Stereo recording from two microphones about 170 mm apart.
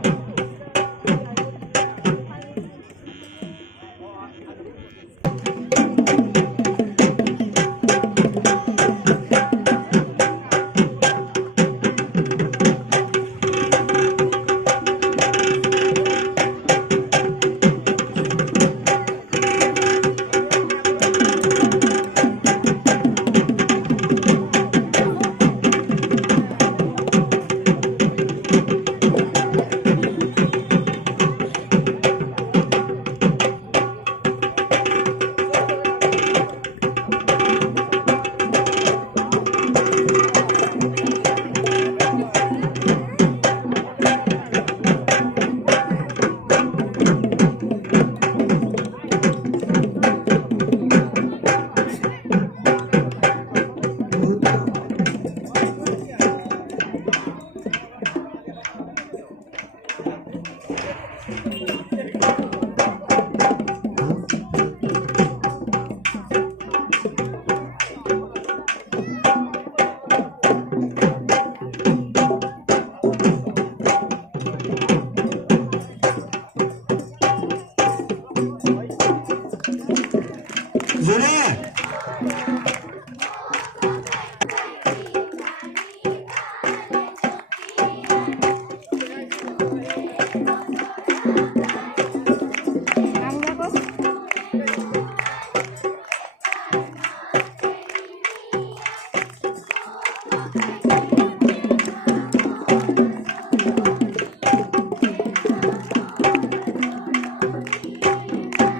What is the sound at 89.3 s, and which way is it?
Music, 50° right (ahead or behind).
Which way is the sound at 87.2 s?
50° right (ahead or behind).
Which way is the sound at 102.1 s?
35° right (ahead or behind).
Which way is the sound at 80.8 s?
50° right (ahead or behind).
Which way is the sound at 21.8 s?
45° right (ahead or behind).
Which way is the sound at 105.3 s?
40° right (ahead or behind).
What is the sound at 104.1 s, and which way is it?
Tabla, 40° right (ahead or behind).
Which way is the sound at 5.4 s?
40° right (ahead or behind).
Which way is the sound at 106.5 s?
40° right (ahead or behind).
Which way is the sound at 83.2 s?
50° right (ahead or behind).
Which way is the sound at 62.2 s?
50° right (ahead or behind).